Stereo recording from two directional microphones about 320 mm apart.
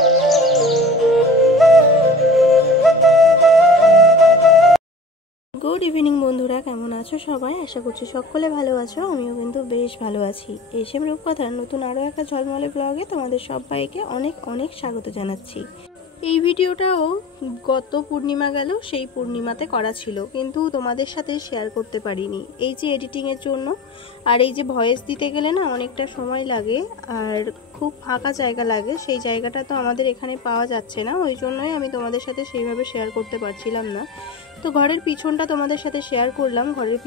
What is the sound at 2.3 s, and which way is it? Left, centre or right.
Flute, centre.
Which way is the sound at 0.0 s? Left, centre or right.
Centre.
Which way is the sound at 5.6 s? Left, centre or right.
Centre.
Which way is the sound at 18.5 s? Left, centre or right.
Centre.